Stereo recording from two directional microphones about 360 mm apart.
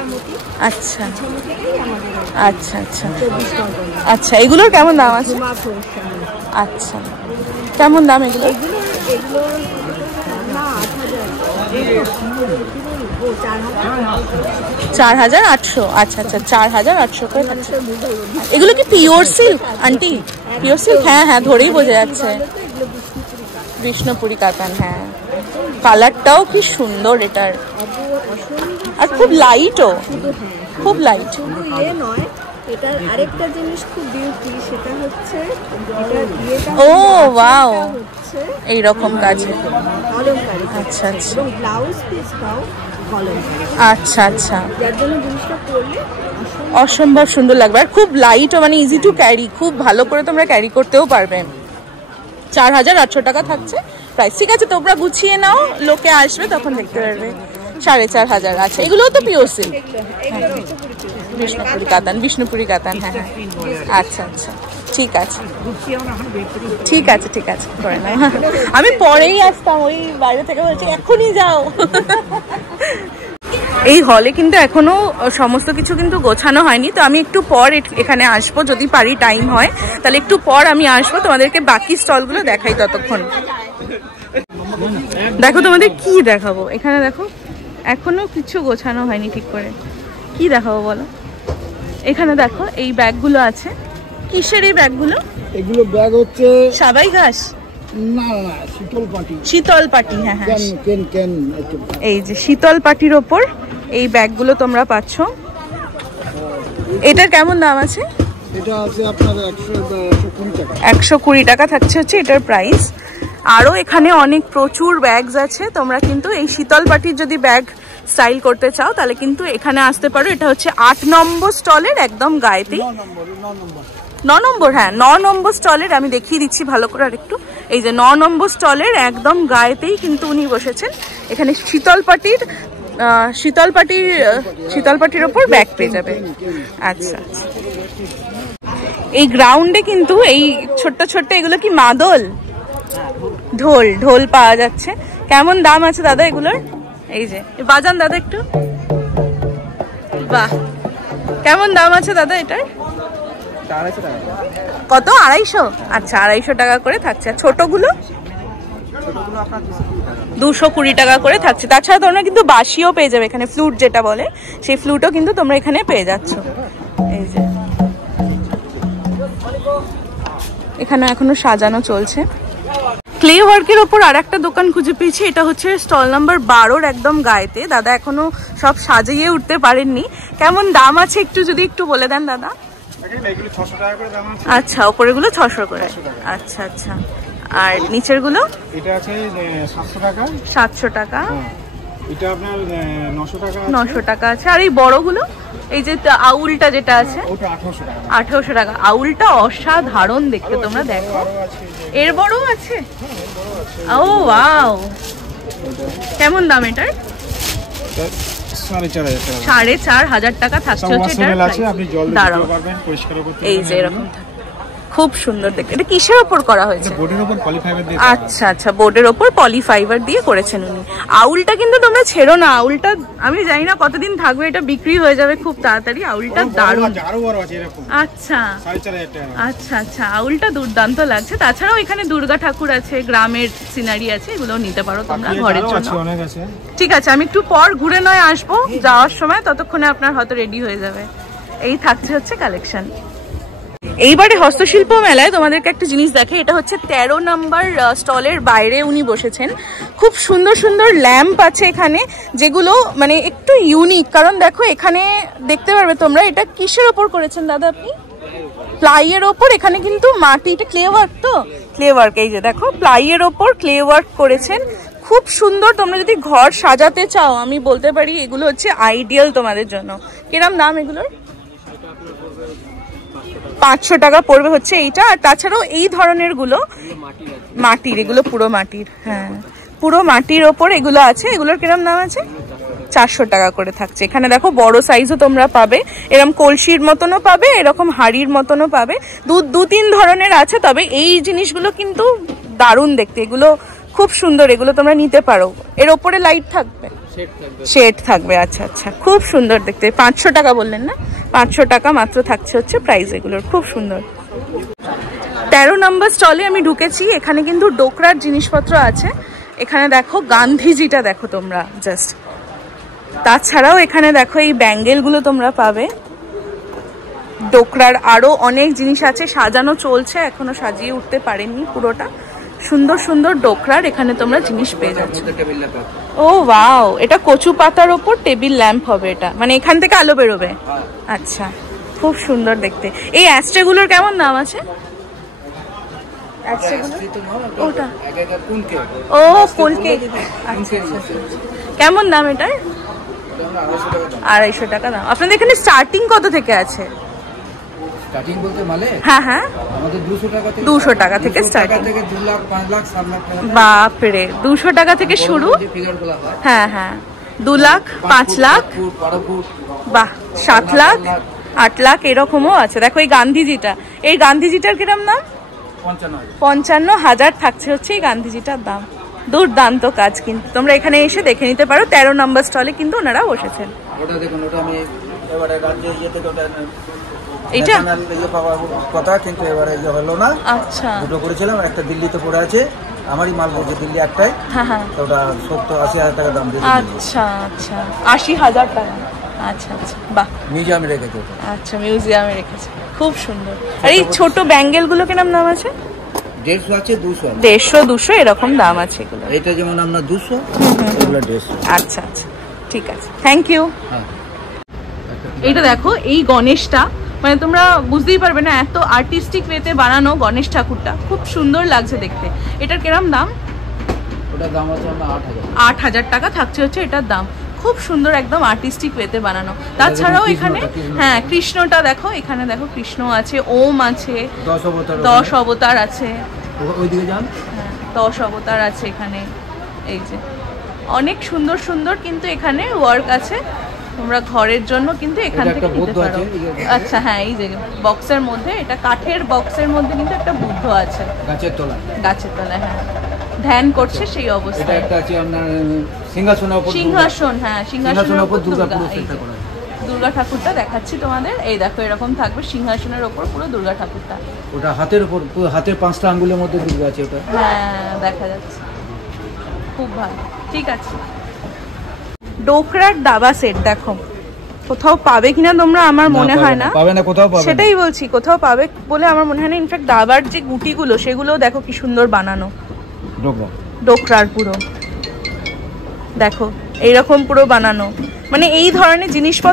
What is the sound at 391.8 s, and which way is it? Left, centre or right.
A woman's voice, centre.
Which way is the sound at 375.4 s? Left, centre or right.
Centre.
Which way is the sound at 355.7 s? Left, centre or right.
Right.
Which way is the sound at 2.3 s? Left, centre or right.
Centre.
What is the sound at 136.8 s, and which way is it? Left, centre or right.
Speech, centre.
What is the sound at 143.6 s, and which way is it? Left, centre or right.
Speech, centre.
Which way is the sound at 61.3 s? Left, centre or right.
Centre.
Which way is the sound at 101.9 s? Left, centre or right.
Centre.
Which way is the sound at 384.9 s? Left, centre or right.
Centre.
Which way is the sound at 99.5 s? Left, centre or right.
Centre.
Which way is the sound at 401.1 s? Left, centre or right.
Centre.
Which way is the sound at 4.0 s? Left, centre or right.
Centre.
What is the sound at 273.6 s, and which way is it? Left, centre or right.
Speech, centre.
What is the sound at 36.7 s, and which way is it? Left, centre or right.
Speech, centre.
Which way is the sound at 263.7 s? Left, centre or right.
Centre.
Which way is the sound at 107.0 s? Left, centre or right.
Centre.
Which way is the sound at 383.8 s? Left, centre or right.
Centre.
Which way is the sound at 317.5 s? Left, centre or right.
Centre.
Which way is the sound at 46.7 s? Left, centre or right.
Centre.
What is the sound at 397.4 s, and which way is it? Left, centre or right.
A woman's voice, centre.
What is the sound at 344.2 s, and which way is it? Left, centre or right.
A woman's voice, centre.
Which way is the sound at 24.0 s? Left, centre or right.
Centre.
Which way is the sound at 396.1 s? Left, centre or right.
Right.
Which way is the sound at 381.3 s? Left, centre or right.
Centre.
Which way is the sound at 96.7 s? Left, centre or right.
Centre.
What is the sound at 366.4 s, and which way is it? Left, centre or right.
A woman's voice, centre.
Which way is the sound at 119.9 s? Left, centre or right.
Centre.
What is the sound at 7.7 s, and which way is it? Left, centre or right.
A woman's voice, centre.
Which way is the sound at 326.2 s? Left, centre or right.
Centre.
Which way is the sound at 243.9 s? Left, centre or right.
Centre.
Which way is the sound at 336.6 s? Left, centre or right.
Right.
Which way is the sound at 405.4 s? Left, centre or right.
Centre.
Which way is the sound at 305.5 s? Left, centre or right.
Centre.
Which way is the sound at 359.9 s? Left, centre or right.
Centre.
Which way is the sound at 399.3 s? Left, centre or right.
Right.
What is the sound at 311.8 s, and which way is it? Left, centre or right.
A woman's voice, centre.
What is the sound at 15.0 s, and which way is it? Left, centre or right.
A woman's voice, centre.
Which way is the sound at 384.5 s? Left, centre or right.
Centre.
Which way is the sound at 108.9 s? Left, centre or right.
Centre.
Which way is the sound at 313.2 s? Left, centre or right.
Centre.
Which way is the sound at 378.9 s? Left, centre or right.
Centre.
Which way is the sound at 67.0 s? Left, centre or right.
Centre.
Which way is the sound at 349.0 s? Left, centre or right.
Centre.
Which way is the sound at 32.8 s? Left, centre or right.
Centre.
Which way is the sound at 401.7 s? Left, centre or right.
Centre.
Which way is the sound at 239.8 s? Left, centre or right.
Centre.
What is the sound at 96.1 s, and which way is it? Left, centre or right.
Speech, centre.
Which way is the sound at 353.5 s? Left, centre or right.
Centre.